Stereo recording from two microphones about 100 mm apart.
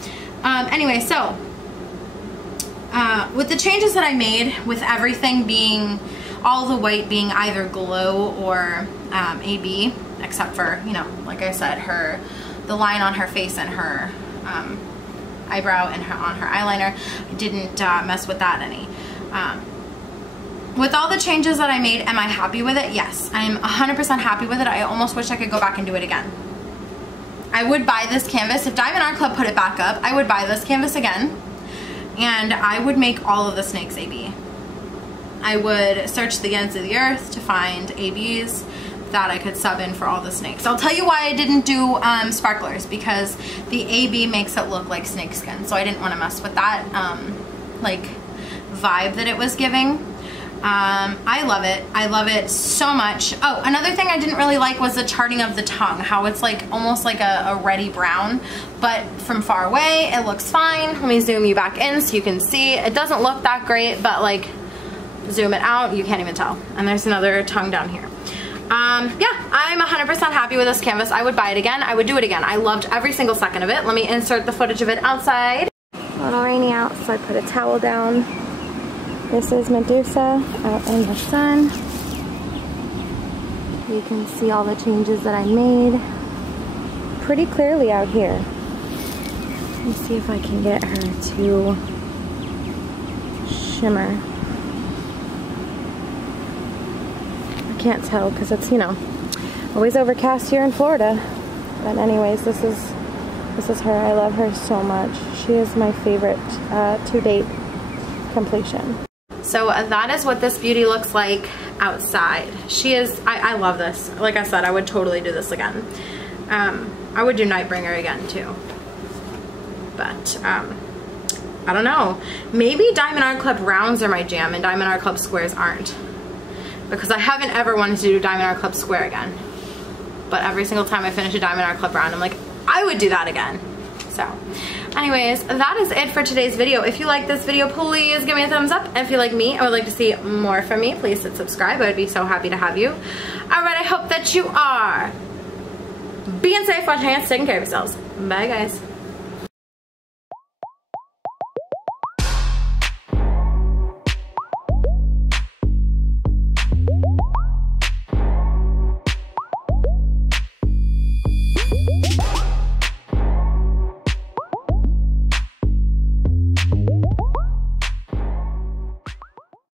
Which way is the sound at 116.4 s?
5° right (ahead or behind).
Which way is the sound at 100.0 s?
35° right (ahead or behind).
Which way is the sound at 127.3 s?
10° right (ahead or behind).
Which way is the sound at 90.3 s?
35° right (ahead or behind).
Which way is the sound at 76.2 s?
35° right (ahead or behind).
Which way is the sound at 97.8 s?
40° right (ahead or behind).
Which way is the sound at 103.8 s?
40° right (ahead or behind).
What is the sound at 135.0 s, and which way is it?
A woman's voice, 10° right (ahead or behind).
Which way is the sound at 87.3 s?
30° right (ahead or behind).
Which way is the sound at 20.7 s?
Centre (ahead or behind).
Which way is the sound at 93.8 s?
35° right (ahead or behind).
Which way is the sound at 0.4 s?
Centre (ahead or behind).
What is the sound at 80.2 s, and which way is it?
Speech, 35° right (ahead or behind).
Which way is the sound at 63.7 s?
10° right (ahead or behind).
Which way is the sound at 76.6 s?
25° right (ahead or behind).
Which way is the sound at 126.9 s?
10° right (ahead or behind).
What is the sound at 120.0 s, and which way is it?
A woman's voice, 5° right (ahead or behind).